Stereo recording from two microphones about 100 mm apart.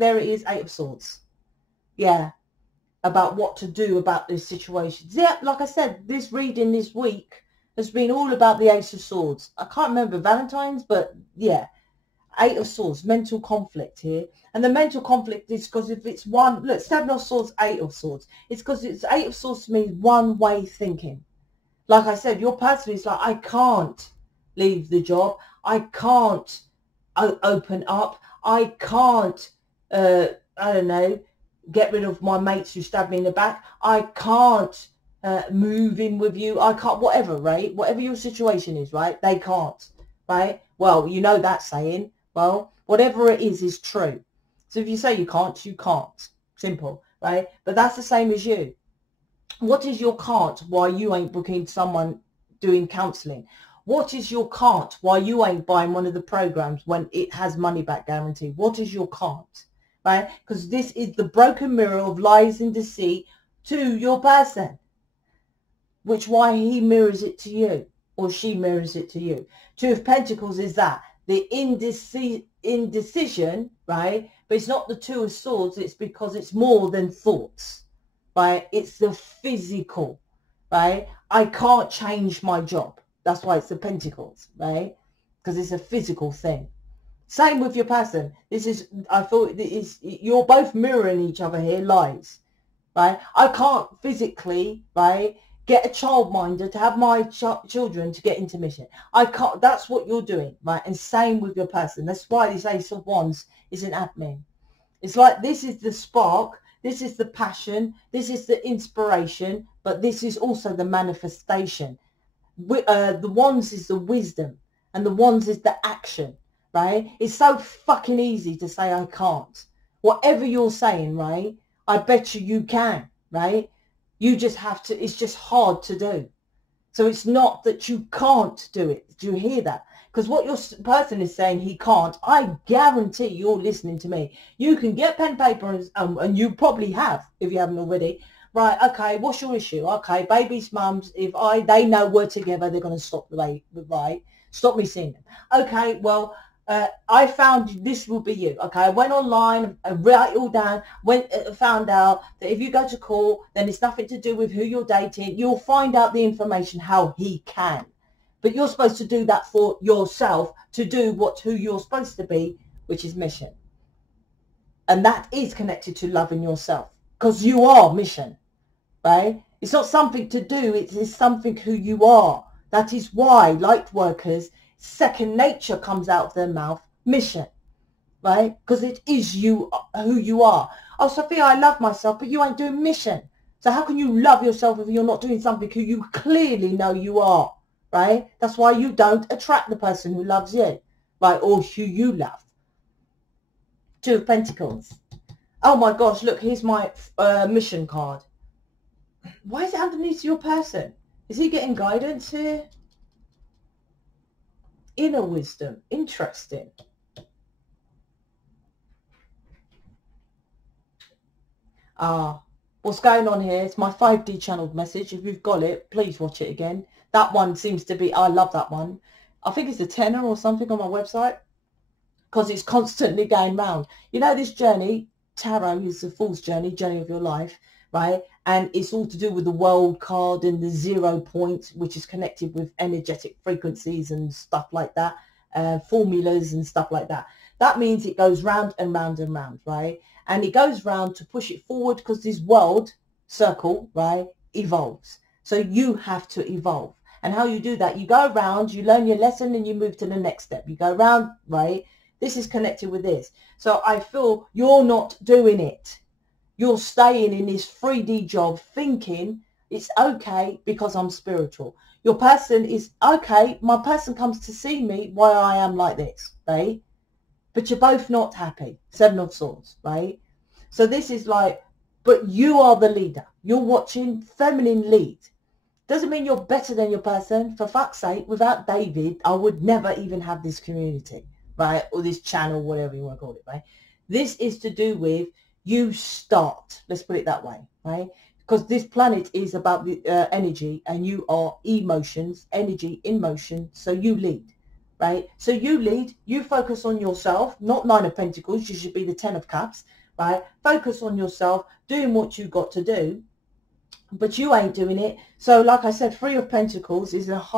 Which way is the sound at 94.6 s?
45° right (ahead or behind).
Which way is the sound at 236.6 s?
30° right (ahead or behind).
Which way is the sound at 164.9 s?
35° right (ahead or behind).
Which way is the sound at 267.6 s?
30° right (ahead or behind).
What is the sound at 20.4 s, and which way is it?
Speech, 40° right (ahead or behind).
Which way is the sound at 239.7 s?
35° right (ahead or behind).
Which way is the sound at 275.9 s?
35° right (ahead or behind).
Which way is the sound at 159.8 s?
30° right (ahead or behind).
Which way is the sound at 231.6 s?
30° right (ahead or behind).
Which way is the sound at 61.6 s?
50° right (ahead or behind).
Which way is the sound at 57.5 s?
45° right (ahead or behind).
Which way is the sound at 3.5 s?
30° right (ahead or behind).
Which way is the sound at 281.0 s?
35° right (ahead or behind).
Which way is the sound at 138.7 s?
35° right (ahead or behind).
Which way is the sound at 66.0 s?
35° right (ahead or behind).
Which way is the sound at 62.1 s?
30° right (ahead or behind).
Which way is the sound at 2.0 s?
40° right (ahead or behind).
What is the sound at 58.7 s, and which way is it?
Speech, 30° right (ahead or behind).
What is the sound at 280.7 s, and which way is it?
Speech, 50° right (ahead or behind).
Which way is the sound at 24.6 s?
30° right (ahead or behind).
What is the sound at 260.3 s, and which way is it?
Speech, 40° right (ahead or behind).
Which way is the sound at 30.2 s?
30° right (ahead or behind).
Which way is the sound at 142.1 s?
35° right (ahead or behind).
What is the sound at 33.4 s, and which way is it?
Speech, 45° right (ahead or behind).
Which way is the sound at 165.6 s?
30° right (ahead or behind).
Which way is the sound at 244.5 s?
35° right (ahead or behind).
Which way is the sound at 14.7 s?
35° right (ahead or behind).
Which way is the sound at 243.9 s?
45° right (ahead or behind).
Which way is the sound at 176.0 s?
40° right (ahead or behind).